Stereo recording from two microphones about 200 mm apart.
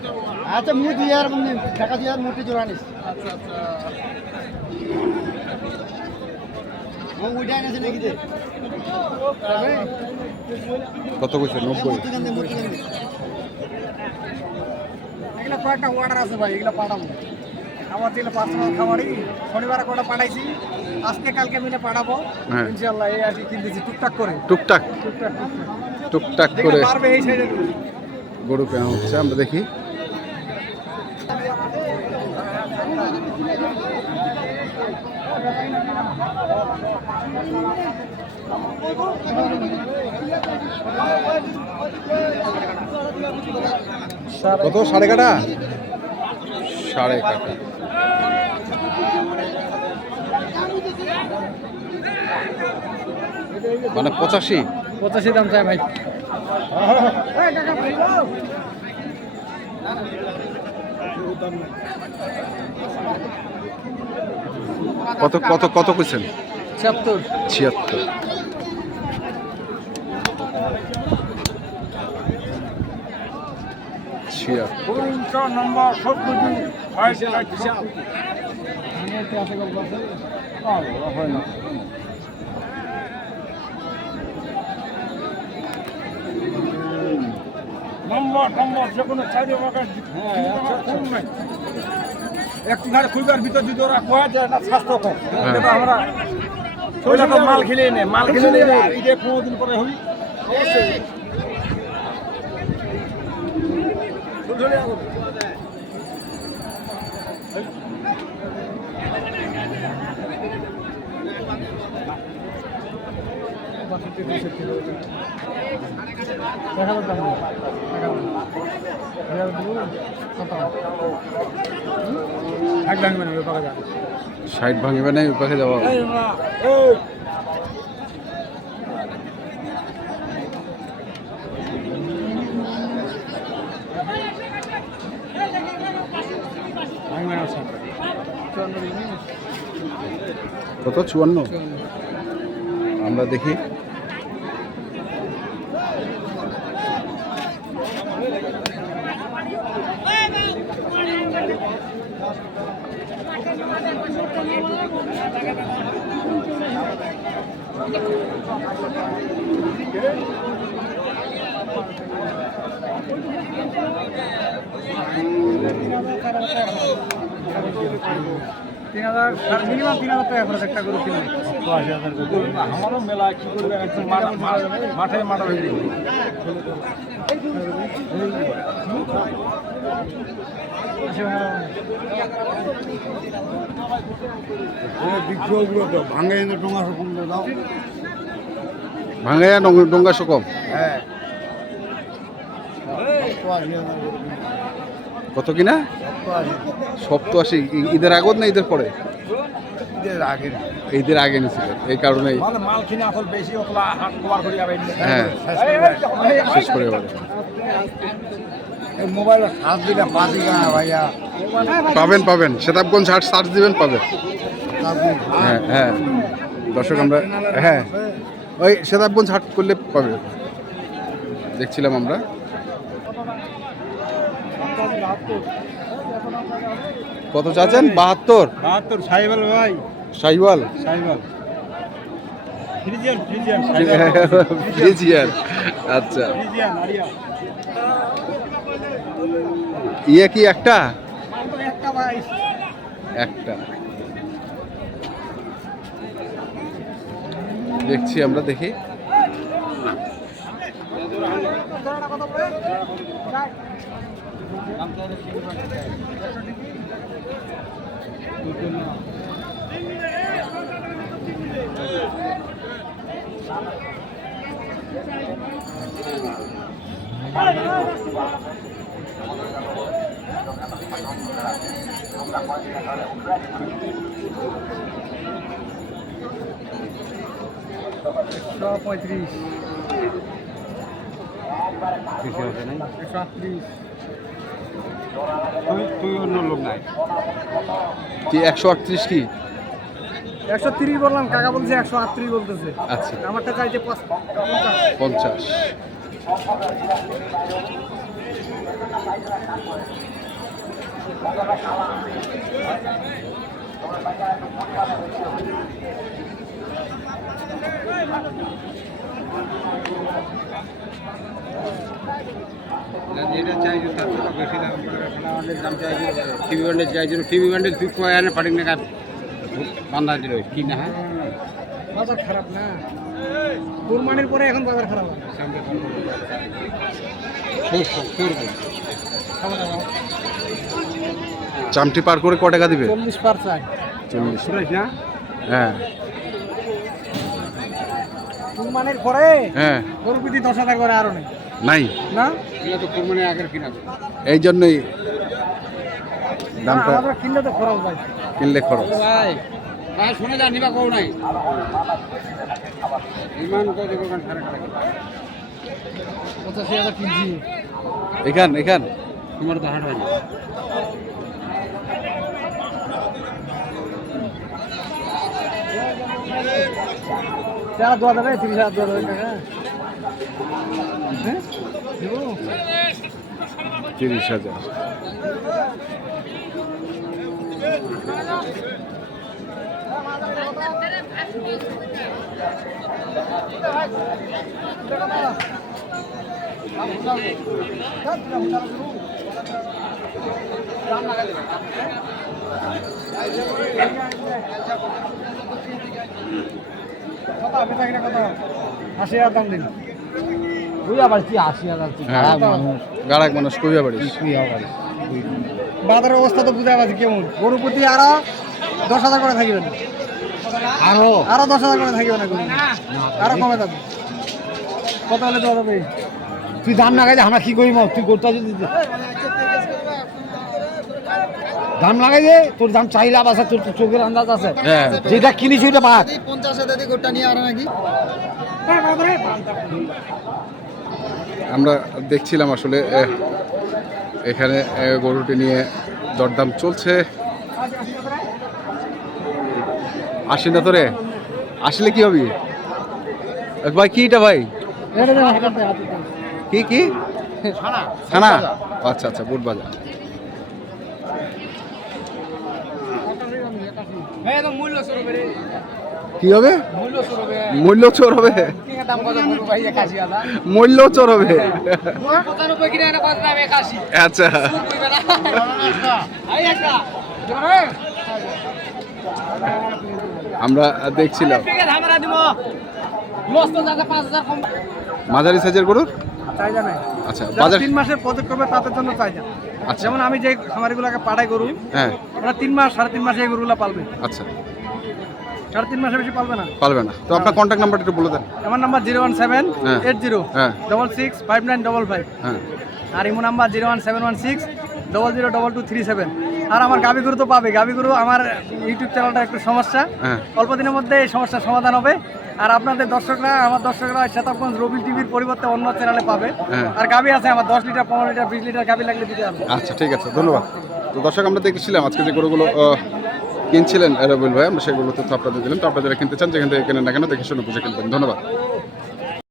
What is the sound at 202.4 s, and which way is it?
A man's voice, 30° left (ahead or behind).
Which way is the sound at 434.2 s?
5° right (ahead or behind).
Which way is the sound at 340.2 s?
55° right (ahead or behind).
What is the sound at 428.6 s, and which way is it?
Speech, 50° left (ahead or behind).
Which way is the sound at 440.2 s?
Centre (ahead or behind).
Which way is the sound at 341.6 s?
10° right (ahead or behind).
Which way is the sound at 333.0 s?
30° right (ahead or behind).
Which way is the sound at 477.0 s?
Centre (ahead or behind).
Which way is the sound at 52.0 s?
60° right (ahead or behind).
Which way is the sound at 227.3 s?
Centre (ahead or behind).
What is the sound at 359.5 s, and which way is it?
A man's voice, 45° right (ahead or behind).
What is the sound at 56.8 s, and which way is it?
Speech, 45° right (ahead or behind).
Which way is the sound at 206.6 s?
30° left (ahead or behind).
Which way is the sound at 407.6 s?
15° right (ahead or behind).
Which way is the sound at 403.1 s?
Centre (ahead or behind).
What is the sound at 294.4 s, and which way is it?
Speech, 35° left (ahead or behind).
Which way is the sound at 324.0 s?
55° right (ahead or behind).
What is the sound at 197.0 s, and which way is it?
A man's voice, centre (ahead or behind).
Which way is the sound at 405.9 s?
45° right (ahead or behind).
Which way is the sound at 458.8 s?
15° right (ahead or behind).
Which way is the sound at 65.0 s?
10° left (ahead or behind).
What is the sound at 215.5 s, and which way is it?
A man's voice, 5° left (ahead or behind).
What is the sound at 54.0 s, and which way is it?
Speech, centre (ahead or behind).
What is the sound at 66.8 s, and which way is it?
Speech, 20° right (ahead or behind).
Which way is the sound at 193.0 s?
45° left (ahead or behind).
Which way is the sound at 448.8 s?
Centre (ahead or behind).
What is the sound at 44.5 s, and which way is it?
Speech, 20° right (ahead or behind).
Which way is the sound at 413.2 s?
15° right (ahead or behind).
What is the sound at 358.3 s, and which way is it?
A man's voice, centre (ahead or behind).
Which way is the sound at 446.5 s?
5° right (ahead or behind).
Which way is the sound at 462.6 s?
55° right (ahead or behind).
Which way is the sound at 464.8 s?
15° right (ahead or behind).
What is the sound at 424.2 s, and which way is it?
Speech, 20° left (ahead or behind).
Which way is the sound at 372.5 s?
45° left (ahead or behind).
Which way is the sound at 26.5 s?
60° right (ahead or behind).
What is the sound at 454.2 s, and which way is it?
A man's voice, 35° right (ahead or behind).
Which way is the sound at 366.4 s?
55° left (ahead or behind).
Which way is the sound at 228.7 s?
55° right (ahead or behind).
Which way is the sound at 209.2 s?
30° right (ahead or behind).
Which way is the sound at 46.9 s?
Centre (ahead or behind).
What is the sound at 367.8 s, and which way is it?
Speech, 15° right (ahead or behind).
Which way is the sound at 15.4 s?
40° right (ahead or behind).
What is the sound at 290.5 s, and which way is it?
Speech, 10° right (ahead or behind).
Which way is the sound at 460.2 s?
5° right (ahead or behind).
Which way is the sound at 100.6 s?
55° left (ahead or behind).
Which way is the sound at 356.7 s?
45° left (ahead or behind).